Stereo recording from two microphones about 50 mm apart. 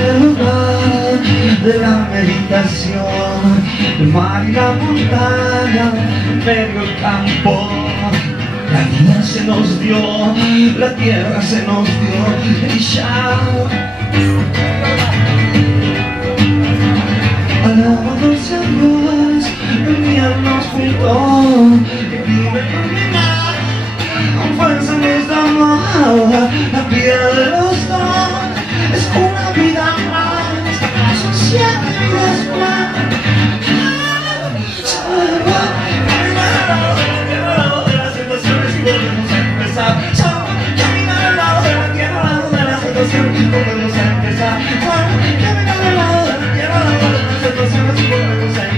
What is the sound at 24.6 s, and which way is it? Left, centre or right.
Music, centre.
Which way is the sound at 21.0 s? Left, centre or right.
Centre.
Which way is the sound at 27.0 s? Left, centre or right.
Centre.